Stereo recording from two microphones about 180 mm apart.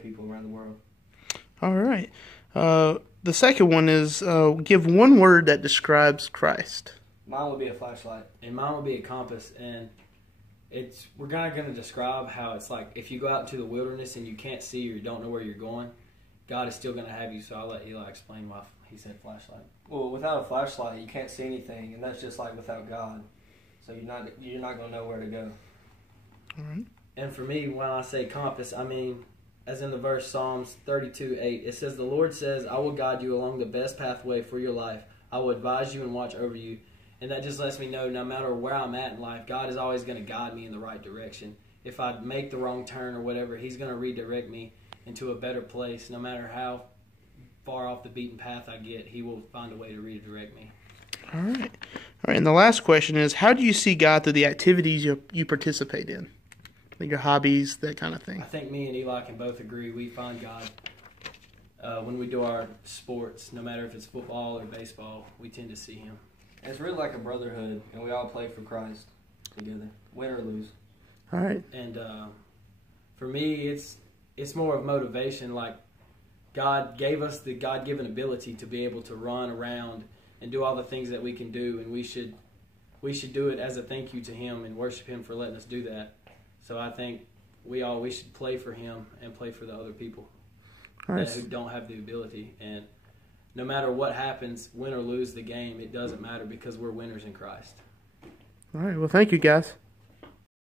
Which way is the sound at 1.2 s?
5° left (ahead or behind).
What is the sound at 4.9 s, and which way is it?
Speech, 15° right (ahead or behind).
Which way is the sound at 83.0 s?
15° right (ahead or behind).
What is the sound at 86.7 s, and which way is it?
Speech, 15° right (ahead or behind).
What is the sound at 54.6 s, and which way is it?
Speech, 15° right (ahead or behind).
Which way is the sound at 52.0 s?
Centre (ahead or behind).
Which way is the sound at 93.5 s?
15° right (ahead or behind).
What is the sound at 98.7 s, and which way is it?
Speech, 10° right (ahead or behind).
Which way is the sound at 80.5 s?
15° right (ahead or behind).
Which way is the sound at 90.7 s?
15° right (ahead or behind).